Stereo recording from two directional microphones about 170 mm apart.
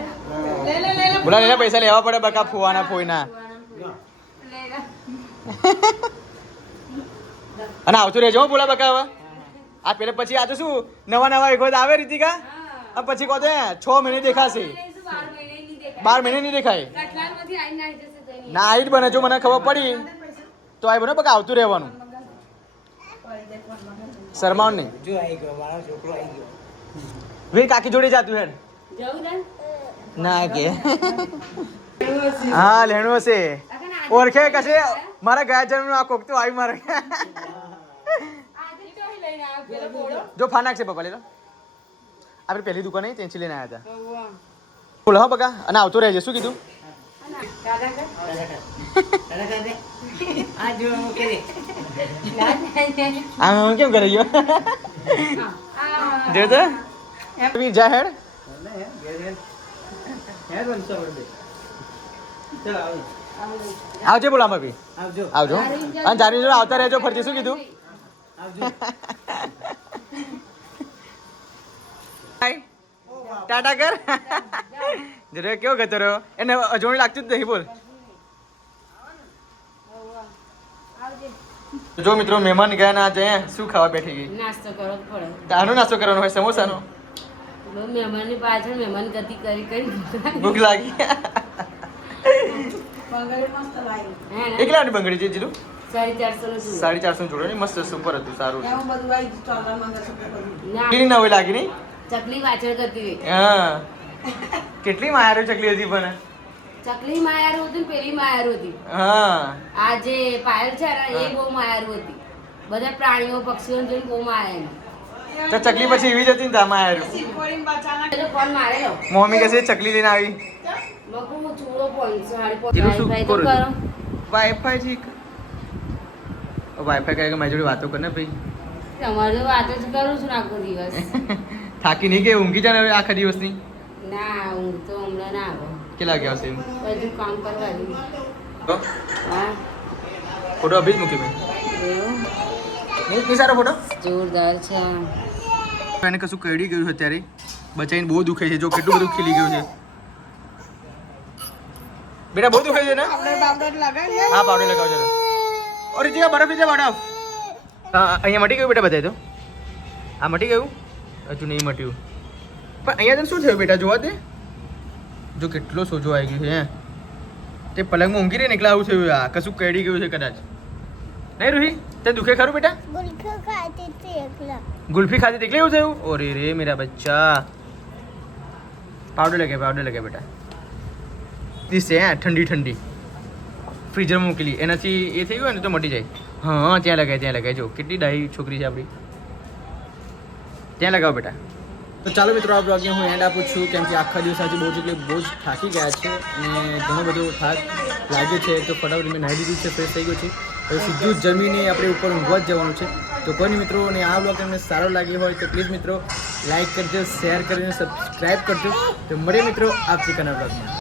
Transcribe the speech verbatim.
બોલા લેલા પૈસા લેવા પડે બકા ફુવાના ફોઈના અને આવતું રહેજો બોલા બકા હવે આ પેલે પછી આ તો શું નવા નવા એક વખત આવે રીતિકા અને પછી કહો છ મહિને દેખાશે બાર મહિને નહીં દેખાય ના આઈ જ બને જો મને ખબર પડી તો આઈ બને બકા આવતું રહેવાનું શરમાવ નહીં જો આવી ગયો મારો છોકરો આવી ગયો વીર કાકી જોડે જાતું હેડ ના કે હા લેણું હશે ઓળખે કશે મારા ગયા જન્મનું આ કોક તો આવી મારે જો ફાનાક છે પપ્પા લે આપણે પહેલી દુકાન નહીં ત્યાંથી લઈને આવ્યા હતા બોલો હા બકા અને આવતો રહેજે શું કીધું આમ કેમ કરી ગયો જો તો વીર જા હેડ આવજે બોલા ભાઈ આવજો આવજો અને જાની જોડે આવતા રહેજો ફરજી શું કીધું આવજો ટાટા કર જરે કેવો ગતો રહ્યો એને અજોણી લાગતું જ નહીં બોલ જો મિત્રો મહેમાન ગયા ના આજે શું ખાવા બેઠી ગઈ નાસ્તો કરવો પડે તાનો નાસ્તો કરવાનો હોય સમોસાનો મહેમાનની પાછળ મહેમાન ગતિ કરી કરી ભૂખ લાગી એકલા ની બંગડી છે જીલું સાડી ચારસો નું સાડી ચારસો નું જોડો ને મસ્ત સુપર હતું સારું કેટલી નવી લાગી નહીં ચકલી પાછળ કરતી હા કેટલી માયારો ચકલી હતી પણ ચકલી માયારો હતી પેલી માયારો હતી હા આ જે પાયલ છે ને એ બહુ માયારો હતી બધા પ્રાણીઓ પક્ષીઓ જોઈને બહુ માયા તો ચકલી પછી એવી જ હતી ને તા માયારો ફોન મારેલો મમ્મી કહે છે ચકલી લઈને આવી મકુ ચૂડો પોઈન્ટ સાડી પોઈન્ટ વાઈફાઈ ઠીક વાઈફાઈ કરે કે મારી જોડે વાતો કર ને ભાઈ તમારે વાતો જ કરું છું આખો દિવસ થાકી નહીં કે ઊંઘી જાય ને આખા દિવસની ના ઊંઘ તો હમણાં ના આવે કેટલા ગયા હશે બધું કામ કરવાનું હા ફોટો અભી જ મૂકી મેં નહીં કે સારો ફોટો જોરદાર છે એને કશું કડી ગયું છે અત્યારે બચાઈને બહુ દુખે છે જો કેટલું બધું ખીલી ગયું છે બેટા બહુ દુખે છે ને પાવડર લગાવ હા પાવડર લગાવજો ઓર રીતિકા બરફ છે બરફ અહીંયા મટી ગયું બેટા બતાવી દો આ મટી ગયું હજુ નહીં મટ્યું પણ અહીંયા તને શું થયું બેટા જોવા દે જો કેટલો સોજો આવી ગયો છે હે તે પલંગમાં ઊંઘી રહી ને એકલા આવું થયું આ કશું કડી ગયું છે કદાચ નહીં રૂહી તે દુખે ખરું બેટા ગુલ્ફી ખાતી હતી એકલા ગુલ્ફી ખાતી હતી એકલા એવું થયું ઓરે રે મેરા બચ્ચા પાવડર લગે પાવડર લગે બેટા દિસે હે ઠંડી ઠંડી ફ્રીઝરમાં મૂકેલી એનાથી એ થઈ ગયું ને તો મટી જાય હા ત્યાં લગાય ત્યાં લગાય જો કેટલી ડાઈ છોકરી છે આપણી ત્યાં લગાવો બેટા તો ચાલો મિત્રો આ બ્લોગને હું એન્ડ આપું છું કેમ કે આખા દિવસ આજે બહુ જ એટલે બહુ જ થાકી ગયા છે અને ઘણો બધો થાક લાગ્યો છે તો ફટાફટ મેં નાહી દીધું છે ફ્રેશ થઈ ગયો છે હવે સીધું જ જમીને આપણે ઉપર ઊંઘવા જ જવાનું છે તો કોઈ મિત્રો અને આ બ્લોગ તમને સારો લાગ્યો હોય તો પ્લીઝ મિત્રો લાઇક કરજો શેર કરીને સબસ્ક્રાઈબ કરજો તો મળીએ મિત્રો આવતીકાલના બ્લોગમાં.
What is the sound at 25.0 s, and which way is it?
Speech, 70° left (ahead or behind).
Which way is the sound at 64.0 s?
15° left (ahead or behind).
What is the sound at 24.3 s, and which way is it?
A woman's voice, 20° left (ahead or behind).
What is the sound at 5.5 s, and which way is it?
Speech, 20° left (ahead or behind).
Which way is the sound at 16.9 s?
60° left (ahead or behind).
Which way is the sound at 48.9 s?
25° left (ahead or behind).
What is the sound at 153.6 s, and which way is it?
Speech, 90° left.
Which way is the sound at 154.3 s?
Centre (ahead or behind).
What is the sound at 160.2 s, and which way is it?
A man's voice, 5° left (ahead or behind).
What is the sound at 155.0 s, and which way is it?
Baby cry, 15° left (ahead or behind).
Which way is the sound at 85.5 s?
5° left (ahead or behind).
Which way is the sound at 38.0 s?
20° left (ahead or behind).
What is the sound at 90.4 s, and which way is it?
A man's voice, 5° left (ahead or behind).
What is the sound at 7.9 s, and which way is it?
A man's voice, 10° left (ahead or behind).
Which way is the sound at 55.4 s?
65° left (ahead or behind).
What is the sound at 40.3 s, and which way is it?
A man's voice, 15° left (ahead or behind).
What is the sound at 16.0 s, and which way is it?
A man's voice, 15° left (ahead or behind).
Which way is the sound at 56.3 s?
10° left (ahead or behind).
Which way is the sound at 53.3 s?
20° left (ahead or behind).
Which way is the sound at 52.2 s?
60° left (ahead or behind).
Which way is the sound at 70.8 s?
10° left (ahead or behind).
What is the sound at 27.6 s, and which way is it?
A man's voice, 35° left (ahead or behind).